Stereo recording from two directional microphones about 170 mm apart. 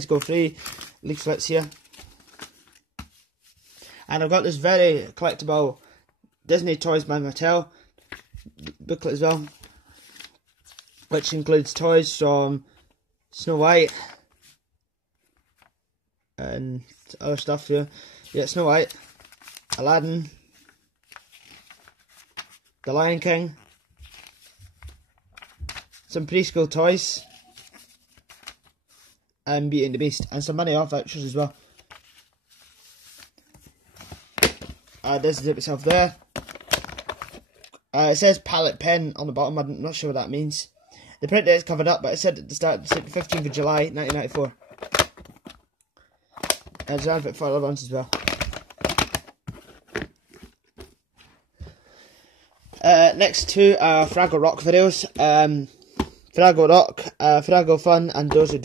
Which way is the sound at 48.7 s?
15° left (ahead or behind).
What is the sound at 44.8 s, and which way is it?
Scissors, 25° left (ahead or behind).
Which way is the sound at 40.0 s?
50° right (ahead or behind).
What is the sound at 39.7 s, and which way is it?
Speech, 30° right (ahead or behind).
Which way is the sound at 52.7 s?
45° right (ahead or behind).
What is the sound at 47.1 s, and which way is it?
Speech, 35° right (ahead or behind).